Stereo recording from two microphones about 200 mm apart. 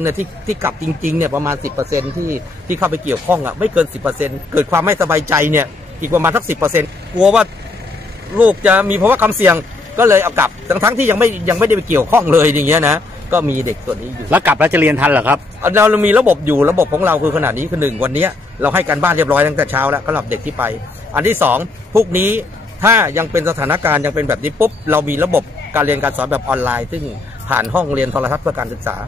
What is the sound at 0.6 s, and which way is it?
Speech, 15° right (ahead or behind).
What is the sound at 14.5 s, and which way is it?
A man's voice, 10° right (ahead or behind).